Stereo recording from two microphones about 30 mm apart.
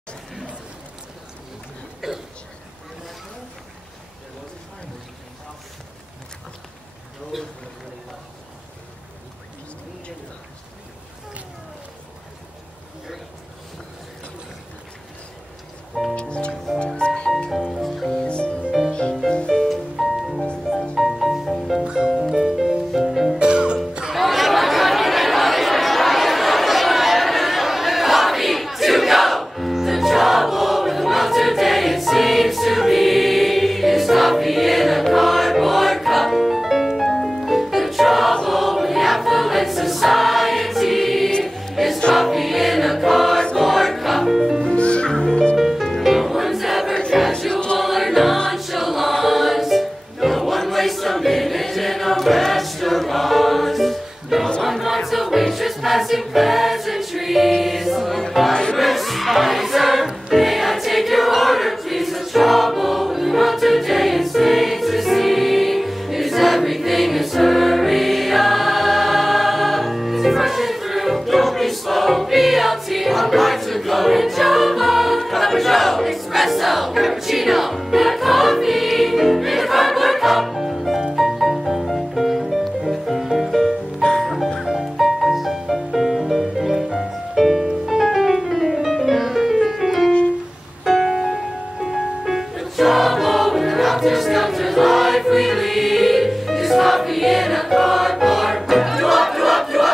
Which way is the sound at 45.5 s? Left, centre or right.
Centre.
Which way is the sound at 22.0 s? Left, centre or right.
Centre.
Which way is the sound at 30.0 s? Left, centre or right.
Centre.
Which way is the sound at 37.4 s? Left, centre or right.
Centre.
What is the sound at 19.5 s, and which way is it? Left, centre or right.
Music, centre.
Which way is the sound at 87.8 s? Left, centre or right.
Centre.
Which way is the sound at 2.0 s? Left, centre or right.
Centre.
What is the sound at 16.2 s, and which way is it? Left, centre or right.
Music, left.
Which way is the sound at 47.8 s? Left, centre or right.
Centre.